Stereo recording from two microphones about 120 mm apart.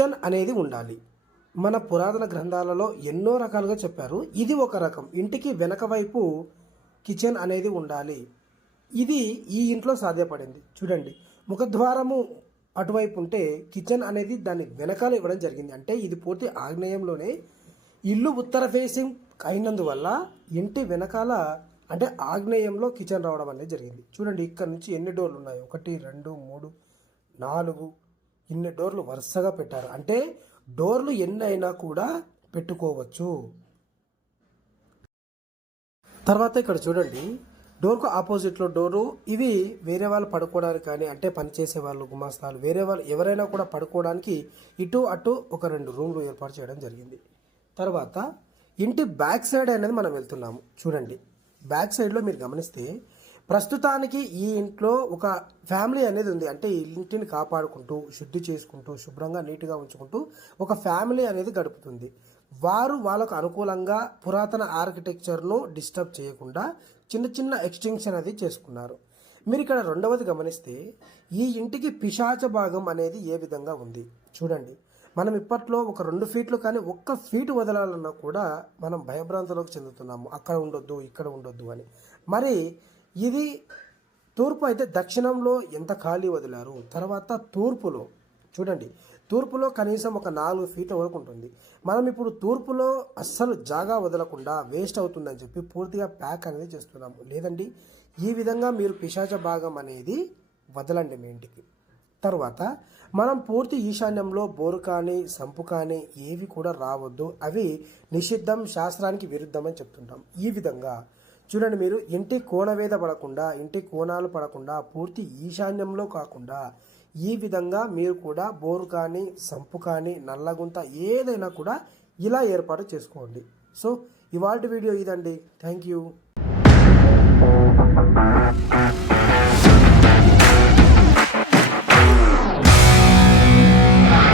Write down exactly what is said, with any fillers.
అనేది ఉండాలి. మన పురాతన గ్రంథాలలో ఎన్నో రకాలుగా చెప్పారు. ఇది ఒక రకం. ఇంటికి వెనక వైపు కిచెన్ అనేది ఉండాలి. ఇది ఈ ఇంట్లో సాధ్యపడింది. చూడండి, ముఖద్వారము అటువైపు ఉంటే కిచెన్ అనేది దాని వెనకాల ఇవ్వడం జరిగింది. అంటే ఇది పూర్తి ఆగ్నేయంలోనే ఇల్లు ఉత్తర ఫేసింగ్ అయినందువల్ల ఇంటి వెనకాల అంటే ఆగ్నేయంలో కిచెన్ రావడం అనేది జరిగింది. చూడండి, ఇక్కడ నుంచి ఎన్ని డోర్లు ఉన్నాయి, ఒకటి రెండు మూడు నాలుగు, ఇన్ని డోర్లు వరుసగా పెట్టారు. అంటే డోర్లు ఎన్ని అయినా కూడా పెట్టుకోవచ్చు. తర్వాత ఇక్కడ చూడండి, డోర్కు ఆపోజిట్లో డోరు. ఇవి వేరే వాళ్ళు పడుకోవడానికి కానీ అంటే పనిచేసే వాళ్ళు, గుమాస్తాలు, వేరే వాళ్ళు ఎవరైనా కూడా పడుకోవడానికి ఇటు అటు ఒక రెండు రూమ్లు ఏర్పాటు చేయడం జరిగింది. తర్వాత ఇంటి బ్యాక్ సైడ్ అనేది మనం వెళ్తున్నాము. చూడండి, బ్యాక్ సైడ్లో మీరు గమనిస్తే ప్రస్తుతానికి ఈ ఇంట్లో ఒక ఫ్యామిలీ అనేది ఉంది. అంటే ఈ ఇంటిని కాపాడుకుంటూ, శుద్ధి చేసుకుంటూ, శుభ్రంగా నీట్గా ఉంచుకుంటూ ఒక ఫ్యామిలీ అనేది గడుపుతుంది. వారు వాళ్ళకు అనుకూలంగా పురాతన ఆర్కిటెక్చర్ను డిస్టర్బ్ చేయకుండా చిన్న చిన్న ఎక్స్టెన్షన్ అది చేసుకున్నారు. మీరు ఇక్కడ రెండవది గమనిస్తే ఈ ఇంటికి పిశాచ భాగం అనేది ఏ విధంగా ఉంది చూడండి. మనం ఇప్పట్లో ఒక రెండు ఫీట్లు కానీ ఒక్క ఫీటు వదలాలన్నా కూడా మనం భయభ్రాంతులకు చెందుతున్నాము. అక్కడ ఉండొద్దు, ఇక్కడ ఉండొద్దు అని. మరి ఇది తూర్పు అయితే దక్షిణంలో ఎంత ఖాళీ వదిలారు. తర్వాత తూర్పులో చూడండి, తూర్పులో కనీసం ఒక నాలుగు ఫీట్ల వరకు ఉంటుంది. మనం ఇప్పుడు తూర్పులో అస్సలు జాగా వదలకుండా వేస్ట్ అవుతుందని చెప్పి పూర్తిగా ప్యాక్ అనేది చేస్తున్నాము. లేదండి, ఈ విధంగా మీరు పిశాచ భాగం అనేది వదలండి మీ ఇంటికి. తర్వాత మనం పూర్తి ఈశాన్యంలో బోరు కానీ సంపు కానీ ఏవి కూడా రావద్దు, అవి నిషిద్ధం, శాస్త్రానికి విరుద్ధం అని చెప్తుంటాం. ఈ విధంగా చూడండి, మీరు ఇంటి కోణవేద పడకుండా, ఇంటి కోణాలు పడకుండా పూర్తి ఈశాన్యంలో కాకుండా ఈ విధంగా మీరు కూడా బోరు కానీ సంపు కానీ నల్లగుంత ఏదైనా కూడా ఇలా ఏర్పాటు చేసుకోండి. సో ఇవాల్టి వీడియో ఇదండి. Thank you.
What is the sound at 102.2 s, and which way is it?
A man's voice, 30° right (ahead or behind).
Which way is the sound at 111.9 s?
25° right (ahead or behind).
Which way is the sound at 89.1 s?
25° right (ahead or behind).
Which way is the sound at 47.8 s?
45° right (ahead or behind).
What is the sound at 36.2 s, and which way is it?
Speech, 35° right (ahead or behind).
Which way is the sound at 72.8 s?
30° right (ahead or behind).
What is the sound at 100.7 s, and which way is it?
A man's voice, 40° right (ahead or behind).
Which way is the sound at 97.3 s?
35° right (ahead or behind).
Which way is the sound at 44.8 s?
35° right (ahead or behind).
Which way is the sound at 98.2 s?
25° right (ahead or behind).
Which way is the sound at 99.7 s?
30° right (ahead or behind).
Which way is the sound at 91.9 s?
30° right (ahead or behind).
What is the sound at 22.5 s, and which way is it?
Speech, 40° right (ahead or behind).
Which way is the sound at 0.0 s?
40° right (ahead or behind).